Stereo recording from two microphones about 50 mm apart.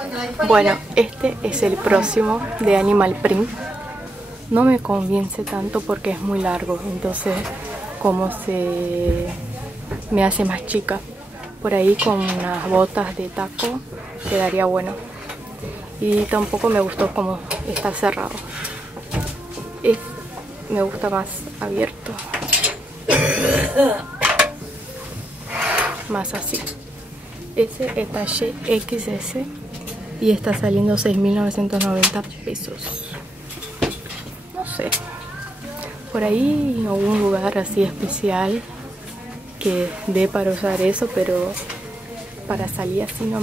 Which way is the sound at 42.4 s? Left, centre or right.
Right.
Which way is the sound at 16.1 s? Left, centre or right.
Right.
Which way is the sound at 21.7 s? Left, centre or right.
Right.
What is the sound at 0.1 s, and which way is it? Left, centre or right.
Speech, right.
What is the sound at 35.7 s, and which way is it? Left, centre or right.
Speech, right.